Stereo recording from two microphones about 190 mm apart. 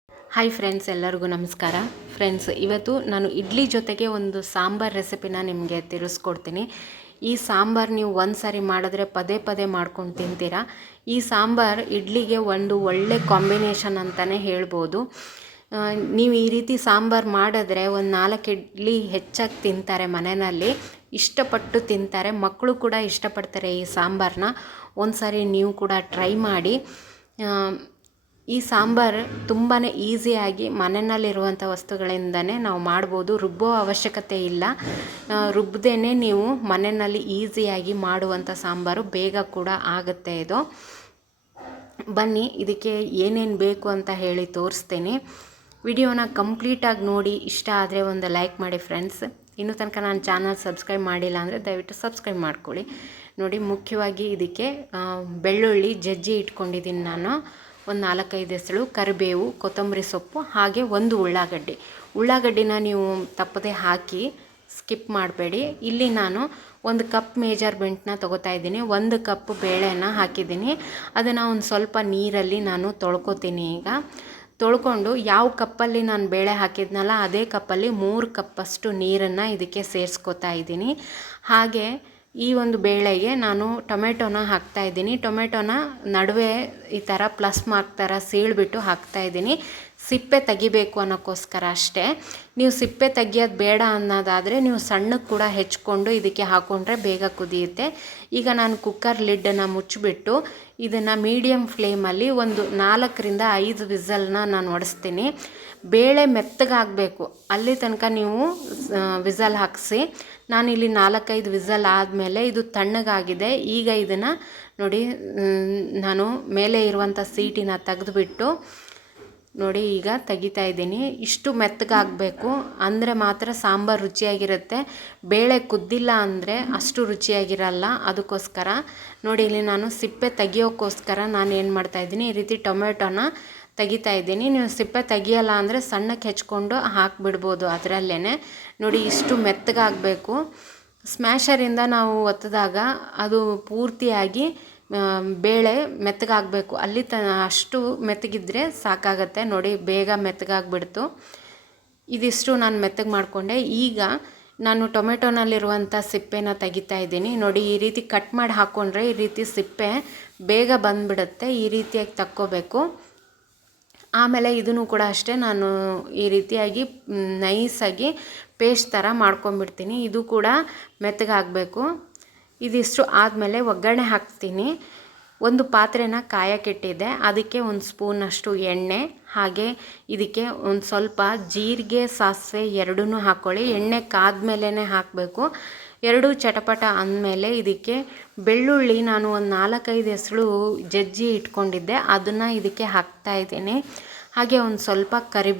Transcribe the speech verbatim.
Hi friends, ಎಲ್ಲರಿಗೂ ನಮಸ್ಕಾರ. Friends, ಇವತ್ತು ನಾನು ಇಡ್ಲಿ ಜೊತೆಗೆ ಒಂದು ಸಾಂಬಾರ್ ರೆಸಿಪಿನ ನಿಮಗೆ ತಿಳಿಸ್ಕೊಡ್ತೀನಿ. ಈ ಸಾಂಬಾರು ನೀವು ಒಂದು ಸಾರಿ ಮಾಡಿದ್ರೆ ಪದೇ ಪದೇ ಮಾಡ್ಕೊಂಡು ತಿಂತೀರಾ. ಈ ಸಾಂಬಾರು ಇಡ್ಲಿಗೆ ಒಂದು ಒಳ್ಳೆ ಕಾಂಬಿನೇಷನ್ ಅಂತಲೇ ಹೇಳ್ಬೋದು. ನೀವು ಈ ರೀತಿ ಸಾಂಬಾರು ಮಾಡಿದ್ರೆ ಒಂದು ನಾಲ್ಕು ಇಡ್ಲಿ ಹೆಚ್ಚಾಗಿ ತಿಂತಾರೆ, ಮನೆಯಲ್ಲಿ ಇಷ್ಟಪಟ್ಟು ತಿಂತಾರೆ. ಮಕ್ಕಳು ಕೂಡ ಇಷ್ಟಪಡ್ತಾರೆ ಈ ಸಾಂಬಾರನ್ನ. ಒಂದು ಸಾರಿ ನೀವು ಕೂಡ ಟ್ರೈ ಮಾಡಿ. ಈ ಸಾಂಬಾರು ತುಂಬಾ ಈಸಿಯಾಗಿ ಮನೆಯಲ್ಲಿರುವಂಥ ವಸ್ತುಗಳಿಂದನೇ ನಾವು ಮಾಡ್ಬೋದು. ರುಬ್ಬೋ ಅವಶ್ಯಕತೆ ಇಲ್ಲ. ರುಬ್ಬದೇ ನೀವು ಮನೆಯಲ್ಲಿ ಈಸಿಯಾಗಿ ಮಾಡುವಂಥ ಸಾಂಬಾರು, ಬೇಗ ಕೂಡ ಆಗುತ್ತೆ ಇದು. ಬನ್ನಿ ಇದಕ್ಕೆ ಏನೇನು ಬೇಕು ಅಂತ ಹೇಳಿ ತೋರಿಸ್ತೀನಿ. ವಿಡಿಯೋನ ಕಂಪ್ಲೀಟಾಗಿ ನೋಡಿ, ಇಷ್ಟ ಆದರೆ ಒಂದು ಲೈಕ್ ಮಾಡಿ ಫ್ರೆಂಡ್ಸ್. ಇನ್ನೂ ತನಕ ನಾನು ಚಾನಲ್ ಸಬ್ಸ್ಕ್ರೈಬ್ ಮಾಡಿಲ್ಲ ಅಂದರೆ ದಯವಿಟ್ಟು ಸಬ್ಸ್ಕ್ರೈಬ್ ಮಾಡ್ಕೊಳ್ಳಿ. ನೋಡಿ, ಮುಖ್ಯವಾಗಿ ಇದಕ್ಕೆ ಬೆಳ್ಳುಳ್ಳಿ ಜಜ್ಜಿ ಇಟ್ಕೊಂಡಿದ್ದೀನಿ ನಾನು, ಒಂದು ನಾಲ್ಕೈದು ಎಸಳು, ಕರಿಬೇವು, ಕೊತ್ತಂಬರಿ ಸೊಪ್ಪು, ಹಾಗೆ ಒಂದು ಉಳ್ಳಾಗಡ್ಡಿ. ಉಳ್ಳಾಗಡ್ಡಿನ ನೀವು ತಪ್ಪದೆ ಹಾಕಿ, ಸ್ಕಿಪ್ ಮಾಡಬೇಡಿ. ಇಲ್ಲಿ ನಾನು ಒಂದು ಕಪ್ ಮೇಜರ್ಮೆಂಟ್ನ ತೊಗೋತಾ ಇದ್ದೀನಿ. ಒಂದು ಕಪ್ ಬೇಳೆನ ಹಾಕಿದ್ದೀನಿ. ಅದನ್ನು ಒಂದು ಸ್ವಲ್ಪ ನೀರಲ್ಲಿ ನಾನು ತೊಳ್ಕೊತೀನಿ. ಈಗ ತೊಳ್ಕೊಂಡು ಯಾವ ಕಪ್ಪಲ್ಲಿ ನಾನು ಬೇಳೆ ಹಾಕಿದ್ನಲ್ಲ ಅದೇ ಕಪ್ಪಲ್ಲಿ ಮೂರು ಕಪ್ಪಷ್ಟು ನೀರನ್ನು ಇದಕ್ಕೆ ಸೇರಿಸ್ಕೊತಾ ಇದ್ದೀನಿ. ಹಾಗೆ ಈ ಒಂದು ಬೇಳೆಗೆ ನಾನು ಟೊಮೆಟೊನ ಹಾಕ್ತಾಯಿದ್ದೀನಿ. ಟೊಮೆಟೊನ ನಡುವೆ ಈ ಥರ ಪ್ಲಸ್ ಮಾರ್ಕ್ ಥರ ಸೀಳ್ಬಿಟ್ಟು ಹಾಕ್ತಾಯಿದ್ದೀನಿ. ಸಿಪ್ಪೆ ತೆಗಿಬೇಕು ಅನ್ನೋಕ್ಕೋಸ್ಕರ ಅಷ್ಟೇ. ನೀವು ಸಿಪ್ಪೆ ತೆಗಿಯೋದು ಬೇಡ ಅನ್ನೋದಾದರೆ ನೀವು ಸಣ್ಣಕ್ಕೆ ಕೂಡ ಹೆಚ್ಕೊಂಡು ಇದಕ್ಕೆ ಹಾಕ್ಕೊಂಡ್ರೆ ಬೇಗ ಕುದಿಯುತ್ತೆ. ಈಗ ನಾನು ಕುಕ್ಕರ್ ಲಿಡ್ಡನ್ನು ಮುಚ್ಚಿಬಿಟ್ಟು ಇದನ್ನು ಮೀಡಿಯಮ್ ಫ್ಲೇಮಲ್ಲಿ ಒಂದು ನಾಲ್ಕರಿಂದ ಐದು ವಿಸಲ್ನ ನಾನು ಹೊಡೆಸ್ತೀನಿ. ಬೇಳೆ ಮೆತ್ತಗಾಗಬೇಕು, ಅಲ್ಲಿ ತನಕ ನೀವು ವಿಸಲ್ ಹಾಕಿಸಿ. ನಾನಿಲ್ಲಿ ನಾಲ್ಕೈದು ವಿಸಲ್ ಆದಮೇಲೆ ಇದು ತಣ್ಣಗಾಗಿದೆ. ಈಗ ಇದನ್ನು ನೋಡಿ, ನಾನು ಮೇಲೆ ಇರುವಂಥ ಸೀಟಿನ ತೆಗೆದುಬಿಟ್ಟು ನೋಡಿ ಈಗ ತೆಗಿತಾ ಇದ್ದೀನಿ. ಇಷ್ಟು ಮೆತ್ತಗಾಗಬೇಕು, ಅಂದರೆ ಮಾತ್ರ ಸಾಂಬಾರು ರುಚಿಯಾಗಿರುತ್ತೆ. ಬೇಳೆ ಕುದ್ದಿಲ್ಲ ಅಂದರೆ ಅಷ್ಟು ರುಚಿಯಾಗಿರಲ್ಲ. ಅದಕ್ಕೋಸ್ಕರ ನೋಡಿ, ಇಲ್ಲಿ ನಾನು ಸಿಪ್ಪೆ ತೆಗಿಯೋಕ್ಕೋಸ್ಕರ ನಾನು ಏನು ಮಾಡ್ತಾಯಿದ್ದೀನಿ, ಈ ರೀತಿ ಟೊಮೆಟೊನ ತೆಗಿತಾ ಇದ್ದೀನಿ. ನೀವು ಸಿಪ್ಪೆ ತೆಗಿಯಲ್ಲ ಅಂದರೆ ಸಣ್ಣಕ್ಕೆ ಹೆಚ್ಕೊಂಡು ಹಾಕಿಬಿಡ್ಬೋದು ಅದರಲ್ಲೇ. ನೋಡಿ, ಇಷ್ಟು ಮೆತ್ತಗಾಗಬೇಕು. ಸ್ಮ್ಯಾಶರಿಂದ ನಾವು ಒತ್ತಿದಾಗ ಅದು ಪೂರ್ತಿಯಾಗಿ ಬೇಳೆ ಮೆತ್ತಗಾಗಬೇಕು. ಅಲ್ಲಿ ತ ಅಷ್ಟು ಮೆತ್ತಗಿದ್ರೆ ಸಾಕಾಗತ್ತೆ. ನೋಡಿ, ಬೇಗ ಮೆತ್ತಗಾಗ್ಬಿಡ್ತು. ಇದಿಷ್ಟು ನಾನು ಮೆತ್ತಗೆ ಮಾಡಿಕೊಂಡೆ. ಈಗ ನಾನು ಟೊಮೆಟೊನಲ್ಲಿರುವಂಥ ಸಿಪ್ಪೆನ ತೆಗಿತಾ ಇದ್ದೀನಿ. ನೋಡಿ, ಈ ರೀತಿ ಕಟ್ ಮಾಡಿ ಹಾಕ್ಕೊಂಡ್ರೆ ಈ ರೀತಿ ಸಿಪ್ಪೆ ಬೇಗ ಬಂದುಬಿಡುತ್ತೆ. ಈ ರೀತಿಯಾಗಿ ತಕ್ಕೋಬೇಕು. ಆಮೇಲೆ ಇದನ್ನು ಕೂಡ ಅಷ್ಟೇ, ನಾನು ಈ ರೀತಿಯಾಗಿ ನೈಸಾಗಿ ಪೇಸ್ಟ್ ಥರ ಮಾಡ್ಕೊಂಬಿಡ್ತೀನಿ. ಇದು ಕೂಡ ಮೆತ್ತಗಾಗಬೇಕು. ಇದಿಷ್ಟು ಆದಮೇಲೆ ಒಗ್ಗರಣೆ ಹಾಕ್ತೀನಿ. ಒಂದು ಪಾತ್ರೆನ ಕಾಯಕ್ಕಿಟ್ಟಿದ್ದೆ, ಅದಕ್ಕೆ ಒಂದು ಸ್ಪೂನಷ್ಟು ಎಣ್ಣೆ, ಹಾಗೆ ಇದಕ್ಕೆ ಒಂದು ಸ್ವಲ್ಪ ಜೀರಿಗೆ, ಸಾಸಿವೆ ಎರಡೂ ಹಾಕ್ಕೊಳ್ಳಿ. ಎಣ್ಣೆ ಕಾದ್ಮೇಲೆ ಹಾಕಬೇಕು. ಎರಡು ಚಟಪಟ ಅಂದಮೇಲೆ ಇದಕ್ಕೆ ಬೆಳ್ಳುಳ್ಳಿ ನಾನು ಒಂದು ನಾಲ್ಕೈದು ಎಸಳು ಜಜ್ಜಿ ಇಟ್ಕೊಂಡಿದ್ದೆ, ಅದನ್ನು ಇದಕ್ಕೆ ಹಾಕ್ತಾಯಿದ್ದೀನಿ. ಹಾಗೆ ಒಂದು ಸ್ವಲ್ಪ ಕರಿಬೇವು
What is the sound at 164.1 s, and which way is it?
A woman's voice, 15° right (ahead or behind).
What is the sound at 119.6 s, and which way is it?
A woman's voice, 15° right (ahead or behind).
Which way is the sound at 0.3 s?
10° right (ahead or behind).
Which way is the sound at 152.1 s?
15° right (ahead or behind).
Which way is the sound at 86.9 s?
15° right (ahead or behind).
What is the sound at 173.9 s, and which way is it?
A woman's voice, 15° right (ahead or behind).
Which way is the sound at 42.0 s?
15° right (ahead or behind).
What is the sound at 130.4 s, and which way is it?
A woman's voice, 15° right (ahead or behind).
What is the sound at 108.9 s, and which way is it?
A woman's voice, 15° right (ahead or behind).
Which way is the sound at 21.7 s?
15° right (ahead or behind).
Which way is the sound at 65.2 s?
10° right (ahead or behind).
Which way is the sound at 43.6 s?
15° right (ahead or behind).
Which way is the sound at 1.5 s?
30° right (ahead or behind).